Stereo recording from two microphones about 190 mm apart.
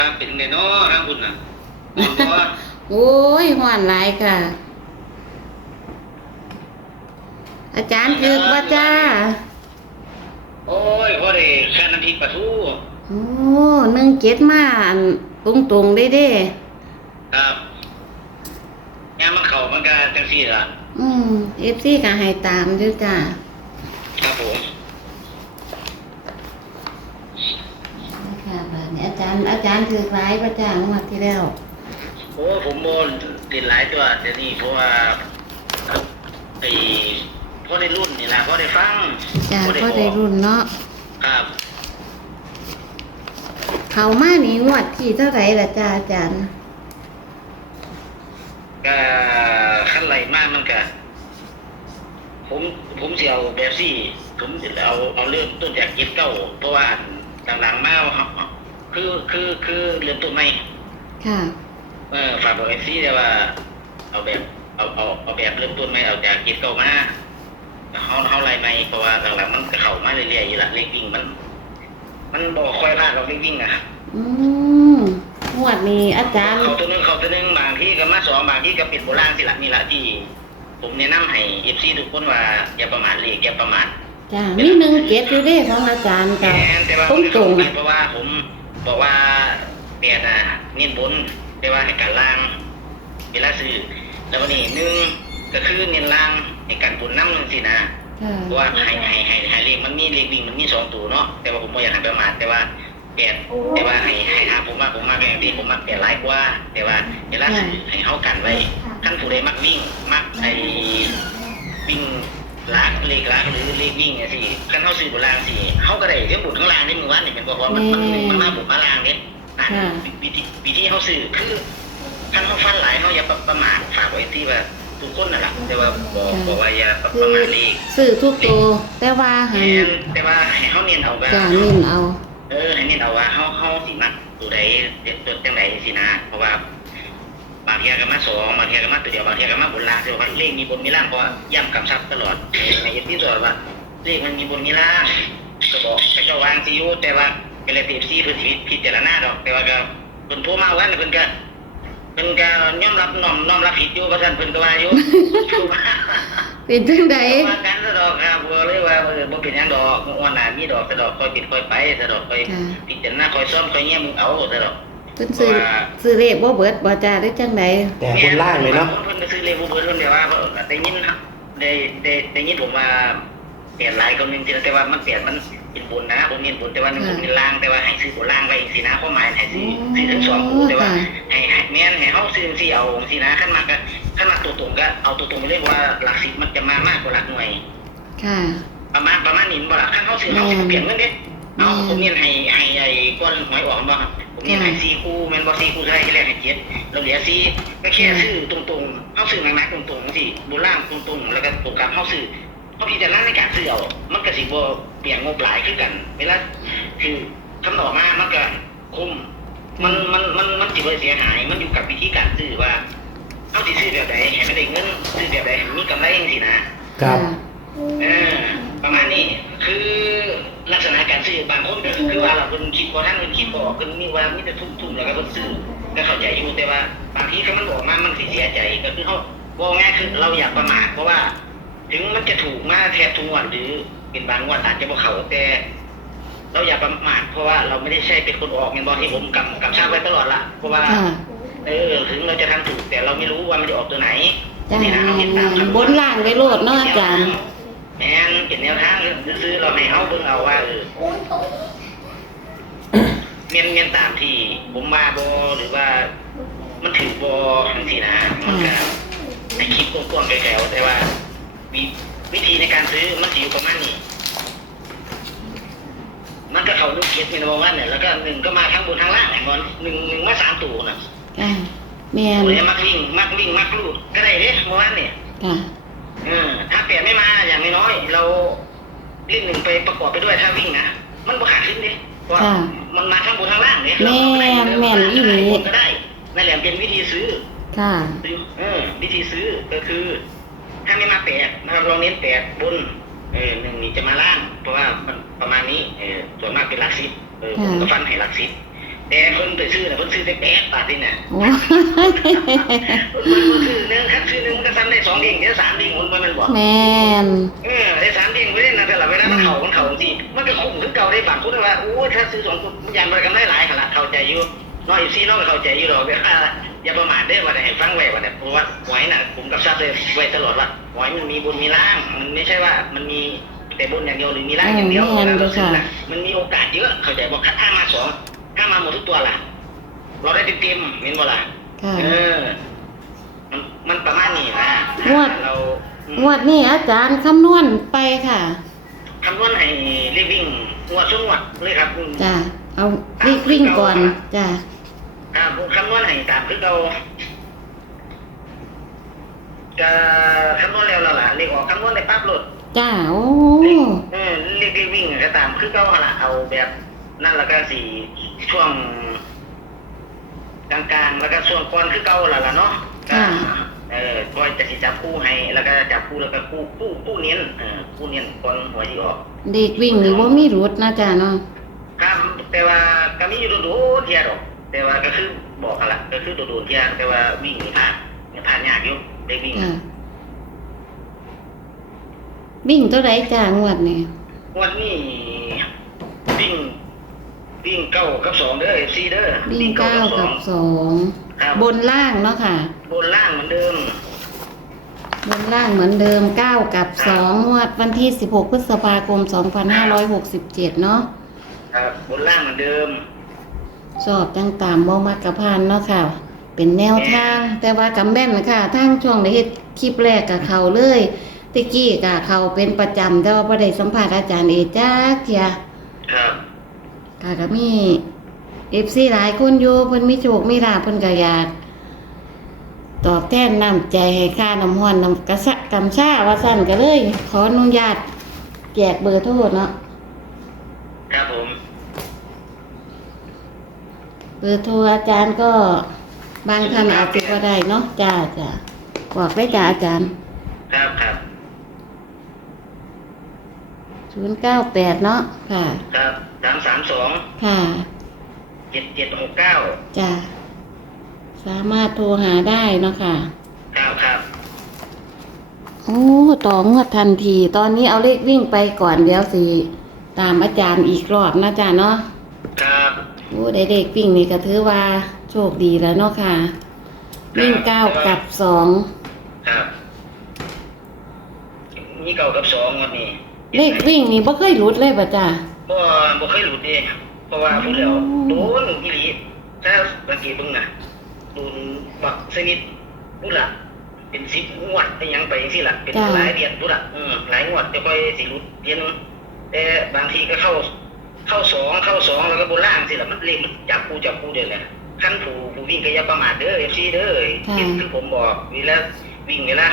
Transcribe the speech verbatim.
เป็นไงเนาะทางคุณน่ะหอนบ่โอ้ยหอนหลายค่ะอาจารย์ถึกบ่จ้าโอ้ยพอได้แค่น้ำพริกปลาทูโอ้หนึ่งเจ็ดมาตรงตรงได้เด้ครับงานมันเข่ามันก็จังซี่ล่ะอืมเอฟซีก็ให้ตามด้วยจ้าครับผมค่ะแบบนี้อาจารย์อาจารย์ถือร้ายประจ้างมาที่แล้วโอ้ผมโมนติดหลายตัวเดี๋ยวนี้เพราะว่าไอ้เพราะในรุ่นนี่นะเพราะได้ฟังจ้าเพราะได้รุ่นเนาะครับเขามานี่งวดที่เท่าไหร่ล่ะจ้าอาจารย์ก็ขั้นไหลมากมันก็ผมผมเสียวแบบซี่ผมเอาเอาเริ่มต้นจากเจ็ดเก้าเพราะว่าหลังๆมาคือคือคือเริ่มต้นใหม่ค่ะเออฝากบอกไอ้ซี่แต่ว่าเอาแบบเอาเอาเอาแบบเริ่มต้นใหม่เอาจากเจ็ดเก้ามาเขาเขาไหลใหม่เพราะว่าหลังๆมันเข้ามาเรื่อยๆอยู่ละเล็กวิ่งมันมันบอกค่อยพลาดเราเล็กวิ่งอ่ะอืมงวดนี้อาจารย์เขาตัวนึงเขาตัวนึงบางที่ก็มาสองบางที่ก็เป็นโบราณสิละนี่ละที่ผมแนะนำให้เอฟซีทุกคนว่าอย่าประมาทเลยอย่าประมาทจ้ามีหนึ่งเจ็ดอยู่ด้วยของอาจารย์แต่ตรงตรงเพราะว่าผมบอกว่าเปลี่ยนอ่ะเน้นบนแต่ว่าให้การล่างเวลาซื้อแล้ววันนี้หนึ่งก็คือเน้นล่างให้การบนน้ำหนึ่งสินะเพราะว่าให้ให้ให้ให้เลขมันมีเลขวิ่งมันมีสองตัวเนาะแต่ว่าผมไม่อยากให้ประมาทแต่ว่าเปลี่ยนแต่ว่าให้ให้หาผมมาผมมาแบบนี้ผมมาเปลี่ยนหลายกว่าแต่ว่าเวลาซื้อให้เข้ากันไว้ขั้นผู้ใดมักวิ่งมักไอ้วิ่งล้างเลขล้างหรือเลขวิ่งเนี่ยสิขั้นเข้าซื้อบุญล้างสิเขาก็ได้เรื่องบุญข้างล่างนี่มือวันนี่เป็นเพราะว่ามันมันมันมาบุญมาล้างเนี่ยนะวิธีวิธีเขาซื้อคือขั้นเขาฟันหลายเขาอย่าประมาทฝากไว้ที่ว่าทุกคนน่ะแหละแต่ว่าบอกบอกว่าอย่าประมาทเลขซื้อทุกตัวแต่ว่าให้แต่ว่าให้เขาเน้นเอาแบบเน้นเอาเออให้เน้นเอาว่าเขาเขาสิมักตัวใดเด็ดตัวจังใดสินะเพราะว่าบางทีก็มาสองบางทีก็มาตัวเดียวบางทีก็มาบนล่างแต่ว่าเลขมีบนมีล่างเพราะย่ำกำชับตลอดในเอฟซีตลอดว่าเลขมันมีบนมีล่างก็บอกไปเจ้าวางซีอูแต่ว่าเป็นเลขเอฟซีเพิ่นสิพิจารณาดอกแต่ว่าก็เพิ่นโทรมาวันเพิ่นก็เพิ่นก็ยอมรับน้อมน้อมรับผิดอยู่ว่าท่านเพิ่นก็ว่าอยู่เป็นจังได๋ว่ากันซะดอกครับบ่เลยว่าบ่เป็นหยังดอกอ่อนหน้ามีดอกซะดอกค่อยปิดค่อยไปซะดอกค่อยพิจารณาค่อยซ้อมค่อยแง้มเอาซะดอกเพิ่นซื้อซื้อเลขบ่เบิดบ่จ้าได้จังได๋แต่บนล่างเลยเนาะเพิ่นก็ซื้อเลขบ่เบิดเพิ่นแบบว่าได้ยินได้ได้ได้ยินผมว่าเปลี่ยนหลายคนนึงแต่ว่ามันเปลี่ยนมันเป็นบุญนะผมเน้นบุญแต่ว่ามันบุญเป็นล่างแต่ว่าให้ซื้อบนล่างไว้สินะความหมายให้ซื้อซื้อทั้งสองคู่แต่ว่าให้แม่นให้เฮาซื้อสิเอาสินะคันมาก็คันมาตัวตรงก็เอาตัวตรงไปเลยว่าหลักสิบมันจะมามากกว่าหลักหน่วยค่ะประมาณประมาณนี้บ่ล่ะคันเฮาซื้อเฮาสิเปลี่ยนเงินเด้เอาผมเน้นให้ให้ไอ้ก้อนหวยออกบ่ผมเน้นให้สี่คู่แม่นบ่สี่คู่ได้ที่แรกให้เจ็ดเราเหลือสี่ก็แค่ซื้อตรงๆเฮาซื้อหนักๆตรงๆสิบนล่างตรงๆแล้วก็ตรงกลางเฮาซื้อเพราะพิจารณาในการซื้อเอามันก็สิบ่เปลี่ยนงบหลายขึ้นกันเวลาคือคำตอบมามันก็คุ้มมันมันมันมันสิบ่เสียหายมันอยู่กับวิธีการซื้อว่าเอาสิซื้อแบบใดให้มันได้เงินซื้อแบบใดให้มีกำไรจังซี่นะครับเออประมาณนี้คือลักษณะการซื้อบางคนก็คือว่าเราเพิ่นคิดบ่ทันเพิ่นคิดบ่ออกเพิ่นมีว่ามีแต่ทุ่มๆแล้วก็เพิ่นซื้อก็เข้าใจอยู่แต่ว่าบางทีถ้ามันบอกมามันสิเสียใจก็คือเฮาบ่ง่ายคือเราอยากประมาทเพราะว่าถึงมันจะถูกมาแทบทุกวันหรือเป็นบางวันอาจจะบ่เข้าแต่เราอย่าประมาทเพราะว่าเราไม่ได้ใช่เป็นคนออกแม่นบ่ที่ผมกำกำชับไว้ตลอดละเพราะว่าเออถึงเราจะทำถูกแต่เราไม่รู้ว่ามันจะออกตัวไหนนี่นะเอาเห็นตามบนล่างไว้โลดเนาะอาจารย์แม่นเป็นแนวทางซื้อเราให้เฮาเบิ่งเอาว่าเออ เมียนเมียนตามที่ผมมาบอหรือว่ามันถือบอทั้งสี่นะมันก็ในคลิปกว้างๆแถวๆแต่ว่าวิธีในการซื้อมันอยู่ประมาณนี้มันก็เขาลูกเก็ตเป็นประมาณเนี่ยแล้วก็หนึ่งก็มาทั้งบนทั้งล่างไอ้บอลหนึ่งหนึ่งมาสามตัวน่ะอ่าเมียนเลยมักวิ่งมักวิ่งมักลูกก็ได้เด้เมื่อวานเนี่ยค่ะอืมถ้าเปลี่ยนไม่มาอย่างน้อยเราเล่นหนึ่งไปประกอบไปด้วยถ้าวิ่งนะมันบ่ขาดขึ้นดิว่ามันมาทั้งบนทั้งล่างเนี่ยแม่แม่อีหลีก็ได้นั่นแหละเป็นวิธีซื้อค่ะเออวิธีซื้อก็คือถ้าไม่มาแปดนะครับเราเน้นแปดบนเออหนึ่งนี่จะมาล่างเพราะว่ามันประมาณนี้เออส่วนมากเป็นหลักสิบเออผมก็ฟันให้หลักสิบแต่คนไปซื้อเนี่ยคนซื้อแต่แปดบาทนี่เนี่ยคนซื้อหนึ่งคัดซื้อหนึ่งมันก็ซ้ำได้สองเด้งได้สามเด้งคนมันบอกแม่นเออได้สามเด้งไม่ได้นะแต่ละเวลามันเข่ามันเข่าจริงมันก็คุ้มขึ้นเก่าได้บางคนว่าโอ้ถ้าซื้อสองคนมันยันไปกันได้หลายขนาดเข้าใจอยู่น้อยซีน้อยเข้าใจอยู่หรอกอย่าประมาทได้ว่าแต่ให้ฟังไว้ว่าเนี่ยเพราะว่าหวยน่ะผมกับชาติเลยไว้ตลอดว่าหวยมันมีบนมีล่างมันไม่ใช่ว่ามันมีแต่บนอย่างเดียวหรือมีล่างอย่างเดียวนะมันมีโอกาสเยอะเข้าใจบอกถ้ามาสองถ้ามาหมดทุกตัวล่ะเราได้เต็มๆเห็นบ่ล่ะเออมันมันประมาณนี้นะงวดเรางวดนี้อาจารย์คำนวณไปค่ะคำนวณให้เลขวิ่งงวดช่วงงวดเลยครับจ้าเอาเลขวิ่งก่อนจ้าครับผมคำนวณให้ตามคือเราจะคำนวณแล้วล่ะเลขออกคำนวณได้ปั๊บโหลดจ้าโอ้เออเลขเลขวิ่งก็ตามคือเราล่ะเอาแบบนั่นแล้วก็สี่ช่วงกลางๆแล้วก็ช่วงก่อนคือเก่าล่ะล่ะเนาะเออก็จะสิจับคู่ให้แล้วก็จับคู่แล้วก็คู่คู่คู่เน้นเออคู่เน้นก่อนหัวที่ออกเด็กวิ่งหรือว่ามีรุดนะจ้าเนาะครับแต่ว่าก็มีรุดโดดเทียดอกแต่ว่าก็คือบอกกันละก็คือโดดโดดเทียดแต่ว่าวิ่งนี่พลาดเนี่ยพลาดยากอยู่เด็กวิ่งวิ่งตัวไหนจ้างวดนี่งวดนี้วิ่งวิ่งเก้ากับสองเด้อเอฟซีเด้อวิ่งเก้ากับสองบนล่างเนาะค่ะบนล่างเหมือนเดิมบนล่างเหมือนเดิมเก้ากับสองงวดวันที่สิบหกพฤษภาคมสองพันห้าร้อยหกสิบเจ็ดเนาะครับบนล่างเหมือนเดิมสอบตั้งตามบ่มักกะพานเนาะค่ะเป็นแนวทางแต่ว่ากำแม่นค่ะทางช่วงในคลิปแรกกับเขาเลยตะกี้กับเขาเป็นประจำแต่ว่าบ่ได้สัมภาษณ์อาจารย์เอจักเที่ยครับค่ะก็มี เอฟ ซี หลายคนอยู่เพิ่นมีโชคมีลาภเพิ่นก็อยากตอบแทนน้ำใจให้ค่าน้ำร้อนน้ำกระซะกำชาว่าซั่นก็เลยขออนุญาตแจกเบอร์โทรเนาะครับผมเบอร์โทรอาจารย์ก็บางท่านอาจจะบ่ได้เนาะจ้าจ้าบอกได้จ้าอาจารย์ครับครับศูนย์เก้าแปดเนาะค่ะครับสามสามสองค่ะเจ็ดเจ็ดหกเก้าจ้าสามารถโทรหาได้เนาะค่ะครับครับโอ้ต่องวดทันทีตอนนี้เอาเลขวิ่งไปก่อนเดี๋ยวสิตามอาจารย์อีกรอบนะจ้าเนาะครับโอ้ได้เลขวิ่งนี่ก็ถือว่าโชคดีแล้วเนาะค่ะวิ่งเก้ากับสองครับนี่เก้ากับสองวันนี้เลขวิ่งนี่บ่เคยหลุดเลยป่ะจ้าบ่บ่เคยหลุดเองเพราะว่าพูดแล้วโดนอีหลีถ้าบางทีเบิ่งน่ะโดนบักสนิทพูดล่ะเป็นสิบงวดเป็นยังไปจังซี่ล่ะเป็นหลายเดือนพูดล่ะอือหลายงวดจะค่อยสิหลุดเดือนแต่บางทีก็เข้าเข้าสองเข้าสองแล้วก็บนล่างสิล่ะมันเลขมันจับคู่จับคู่เด้อแหละคันผู้ผู้วิ่งก็อย่าประมาทเด้อ เอฟ ซี เด้อคิดคือผมบอกเวลาวิ่งเวลา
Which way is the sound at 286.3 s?
45° right (ahead or behind).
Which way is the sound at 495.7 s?
50° right (ahead or behind).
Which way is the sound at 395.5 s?
45° right (ahead or behind).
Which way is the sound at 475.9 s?
50° right (ahead or behind).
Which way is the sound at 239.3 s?
45° right (ahead or behind).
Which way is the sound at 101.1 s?
60° right (ahead or behind).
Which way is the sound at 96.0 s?
60° right (ahead or behind).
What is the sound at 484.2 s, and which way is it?
A man's voice, 45° right (ahead or behind).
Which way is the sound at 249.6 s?
45° right (ahead or behind).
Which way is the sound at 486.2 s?
50° right (ahead or behind).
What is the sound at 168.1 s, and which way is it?
Speech, 55° right (ahead or behind).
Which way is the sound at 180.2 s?
50° right (ahead or behind).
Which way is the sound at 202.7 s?
40° right (ahead or behind).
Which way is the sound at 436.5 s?
40° right (ahead or behind).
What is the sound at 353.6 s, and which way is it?
Speech, 40° right (ahead or behind).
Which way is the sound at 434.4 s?
40° right (ahead or behind).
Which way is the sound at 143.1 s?
60° right (ahead or behind).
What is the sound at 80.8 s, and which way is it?
Speech, 55° right (ahead or behind).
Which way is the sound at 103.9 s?
65° right (ahead or behind).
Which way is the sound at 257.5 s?
45° right (ahead or behind).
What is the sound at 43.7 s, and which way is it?
A woman's voice, 45° right (ahead or behind).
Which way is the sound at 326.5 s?
45° right (ahead or behind).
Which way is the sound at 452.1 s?
30° right (ahead or behind).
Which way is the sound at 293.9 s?
45° right (ahead or behind).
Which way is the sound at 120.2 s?
65° right (ahead or behind).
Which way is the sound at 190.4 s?
60° right (ahead or behind).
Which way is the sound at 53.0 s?
60° right (ahead or behind).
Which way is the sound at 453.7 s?
45° right (ahead or behind).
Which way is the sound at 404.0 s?
40° right (ahead or behind).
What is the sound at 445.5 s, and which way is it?
A woman's voice, 30° right (ahead or behind).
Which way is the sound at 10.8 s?
60° right (ahead or behind).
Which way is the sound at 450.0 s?
35° right (ahead or behind).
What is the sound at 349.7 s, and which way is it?
Speech, 45° right (ahead or behind).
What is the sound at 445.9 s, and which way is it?
Speech, 45° right (ahead or behind).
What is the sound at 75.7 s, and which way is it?
A woman's voice, 35° right (ahead or behind).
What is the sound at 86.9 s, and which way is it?
Speech, 60° right (ahead or behind).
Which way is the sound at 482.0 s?
45° right (ahead or behind).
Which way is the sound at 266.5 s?
45° right (ahead or behind).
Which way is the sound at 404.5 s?
40° right (ahead or behind).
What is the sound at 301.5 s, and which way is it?
Speech, 25° right (ahead or behind).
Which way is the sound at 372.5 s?
45° right (ahead or behind).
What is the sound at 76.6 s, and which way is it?
Speech, 60° right (ahead or behind).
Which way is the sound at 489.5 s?
50° right (ahead or behind).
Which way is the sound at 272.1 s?
40° right (ahead or behind).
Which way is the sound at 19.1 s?
55° right (ahead or behind).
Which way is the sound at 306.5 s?
20° right (ahead or behind).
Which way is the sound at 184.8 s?
55° right (ahead or behind).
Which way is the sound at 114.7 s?
60° right (ahead or behind).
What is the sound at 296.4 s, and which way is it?
Speech, 45° right (ahead or behind).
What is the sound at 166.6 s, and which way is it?
Speech, 40° right (ahead or behind).